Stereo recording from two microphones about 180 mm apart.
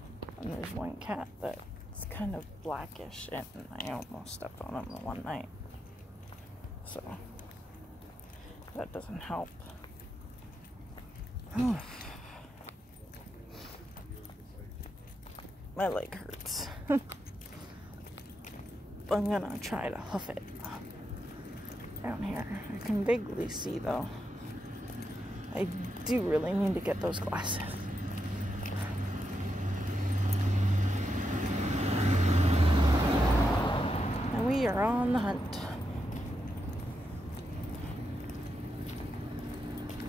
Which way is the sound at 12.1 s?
Centre (ahead or behind).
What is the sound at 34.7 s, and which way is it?
Speech, 10° right (ahead or behind).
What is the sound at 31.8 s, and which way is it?
Vehicle, 35° right (ahead or behind).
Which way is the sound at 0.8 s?
5° right (ahead or behind).